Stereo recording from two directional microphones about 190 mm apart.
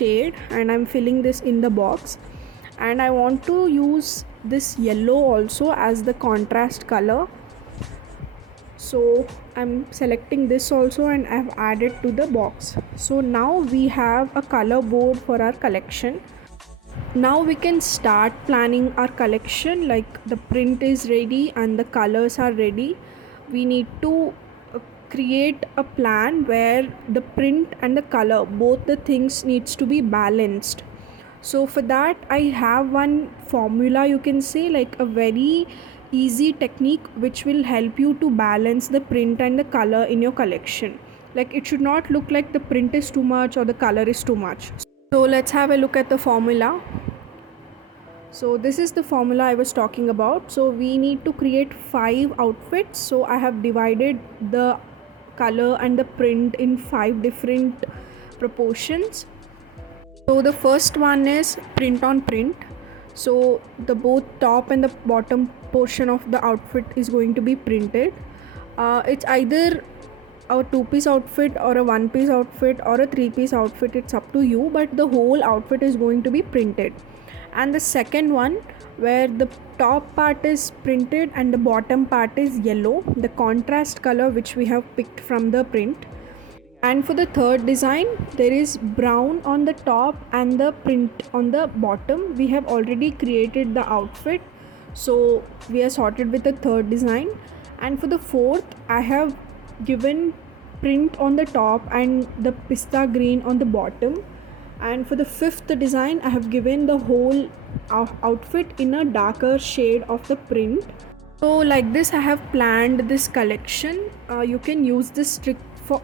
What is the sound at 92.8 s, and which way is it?
A woman's voice, 45° right (ahead or behind).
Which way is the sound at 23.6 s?
55° right (ahead or behind).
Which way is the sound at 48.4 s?
50° right (ahead or behind).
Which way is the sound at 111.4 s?
55° right (ahead or behind).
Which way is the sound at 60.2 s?
55° right (ahead or behind).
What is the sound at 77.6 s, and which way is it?
A woman's voice, 50° right (ahead or behind).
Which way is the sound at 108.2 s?
40° right (ahead or behind).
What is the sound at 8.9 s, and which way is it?
A woman's voice, 50° right (ahead or behind).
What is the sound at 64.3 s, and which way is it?
A woman's voice, 55° right (ahead or behind).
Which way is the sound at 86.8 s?
45° right (ahead or behind).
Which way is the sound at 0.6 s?
60° right (ahead or behind).